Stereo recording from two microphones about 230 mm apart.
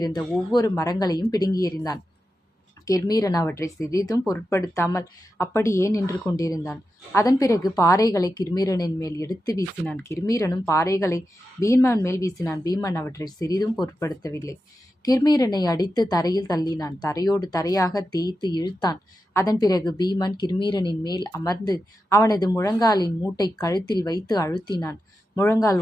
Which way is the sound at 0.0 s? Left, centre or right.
Centre.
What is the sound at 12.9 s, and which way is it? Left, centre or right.
A woman's voice, centre.